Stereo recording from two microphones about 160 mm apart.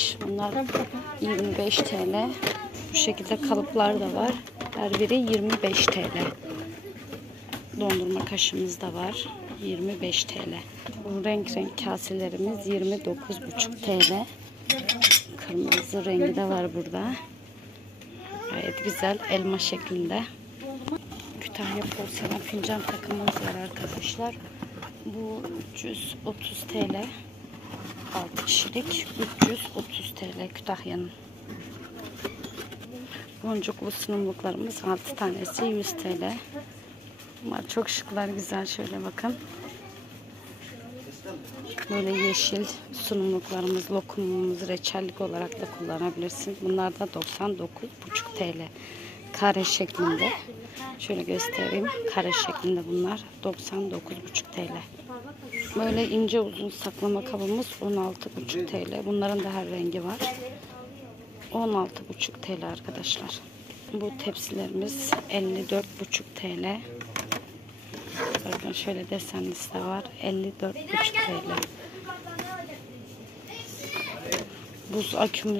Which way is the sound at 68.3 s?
10° right (ahead or behind).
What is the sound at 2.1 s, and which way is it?
Speech, 10° right (ahead or behind).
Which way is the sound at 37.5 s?
5° right (ahead or behind).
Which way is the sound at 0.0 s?
10° right (ahead or behind).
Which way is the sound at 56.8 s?
Centre (ahead or behind).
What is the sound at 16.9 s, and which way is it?
Speech, 5° right (ahead or behind).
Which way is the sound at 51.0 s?
5° right (ahead or behind).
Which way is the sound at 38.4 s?
10° right (ahead or behind).